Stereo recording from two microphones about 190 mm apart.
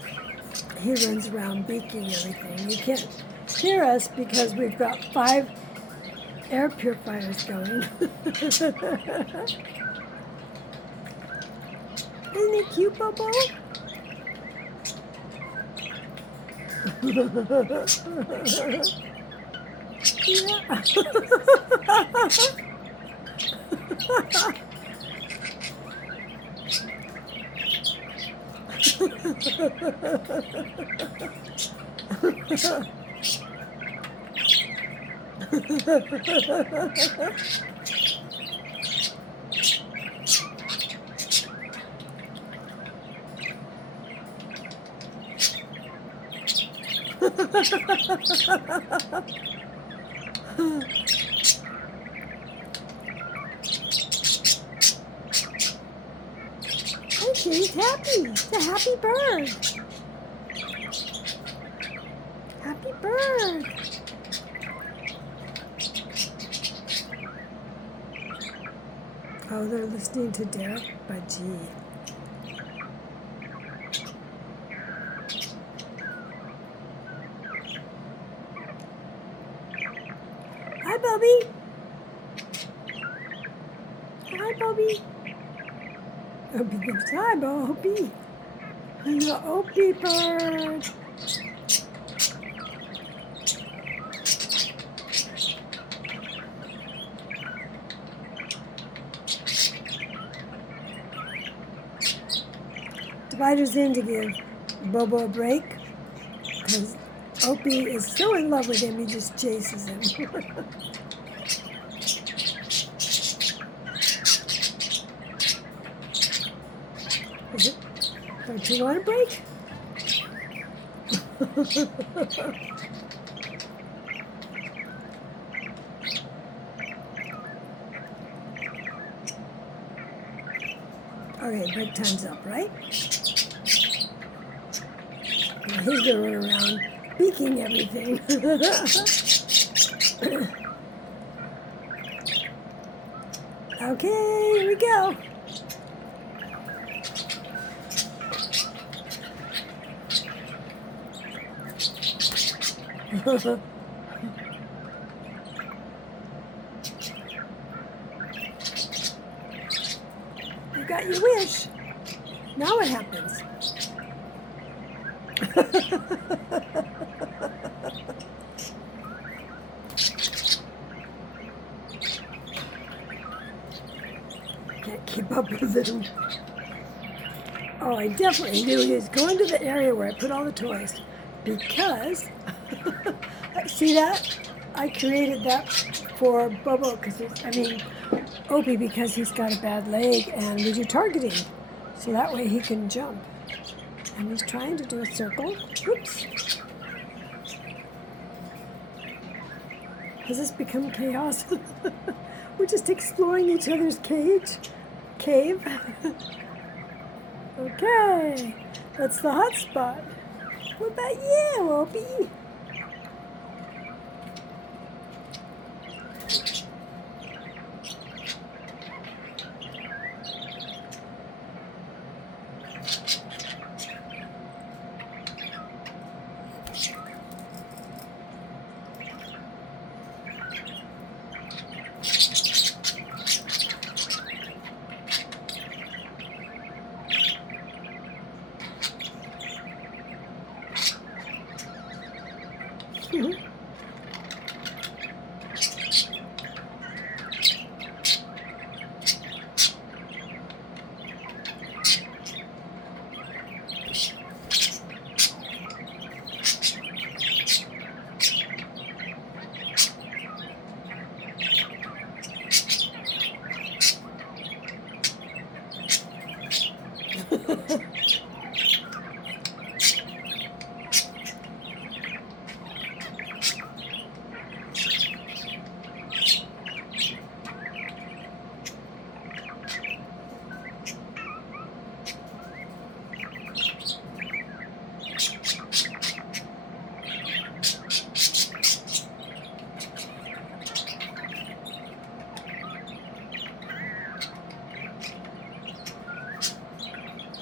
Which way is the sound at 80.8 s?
10° left (ahead or behind).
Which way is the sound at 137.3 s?
15° left (ahead or behind).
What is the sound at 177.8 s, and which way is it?
Speech, 5° left (ahead or behind).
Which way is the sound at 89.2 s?
15° left (ahead or behind).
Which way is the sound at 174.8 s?
5° left (ahead or behind).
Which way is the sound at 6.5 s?
5° left (ahead or behind).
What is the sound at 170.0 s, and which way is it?
Bird, 25° left (ahead or behind).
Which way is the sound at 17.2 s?
10° left (ahead or behind).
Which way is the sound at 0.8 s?
15° left (ahead or behind).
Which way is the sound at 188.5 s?
10° left (ahead or behind).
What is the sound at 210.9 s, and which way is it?
A woman's voice, 10° left (ahead or behind).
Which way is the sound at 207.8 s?
10° left (ahead or behind).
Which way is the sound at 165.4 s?
15° left (ahead or behind).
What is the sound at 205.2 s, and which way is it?
A woman's voice, 10° left (ahead or behind).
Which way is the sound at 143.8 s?
15° left (ahead or behind).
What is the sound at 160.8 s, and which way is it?
Speech, 10° left (ahead or behind).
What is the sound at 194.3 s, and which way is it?
Speech, 20° left (ahead or behind).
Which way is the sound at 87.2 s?
10° left (ahead or behind).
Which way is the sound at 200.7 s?
10° left (ahead or behind).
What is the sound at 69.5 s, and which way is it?
A woman's voice, 15° left (ahead or behind).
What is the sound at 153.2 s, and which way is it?
Speech, 10° left (ahead or behind).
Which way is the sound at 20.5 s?
10° left (ahead or behind).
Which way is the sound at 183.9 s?
Centre (ahead or behind).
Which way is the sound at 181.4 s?
5° right (ahead or behind).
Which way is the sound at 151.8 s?
25° left (ahead or behind).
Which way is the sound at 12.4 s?
15° left (ahead or behind).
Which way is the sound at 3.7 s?
5° left (ahead or behind).